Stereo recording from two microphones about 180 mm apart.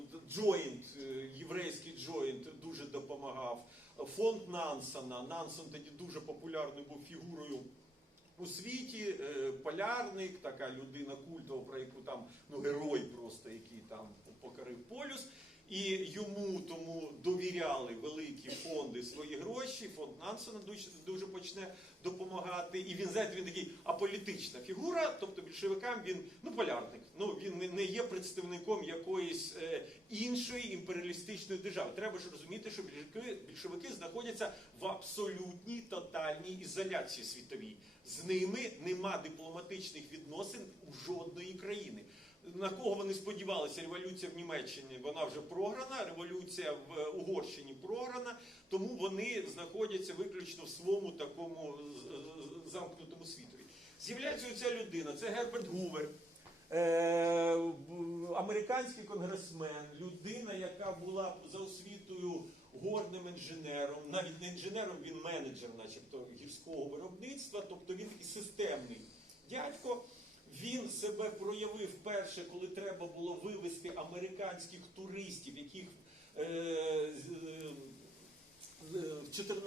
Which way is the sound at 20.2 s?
Centre (ahead or behind).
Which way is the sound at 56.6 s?
15° right (ahead or behind).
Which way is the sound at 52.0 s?
Centre (ahead or behind).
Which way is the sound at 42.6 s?
Centre (ahead or behind).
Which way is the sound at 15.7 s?
Centre (ahead or behind).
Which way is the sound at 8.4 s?
10° right (ahead or behind).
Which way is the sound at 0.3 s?
15° right (ahead or behind).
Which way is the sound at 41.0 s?
Centre (ahead or behind).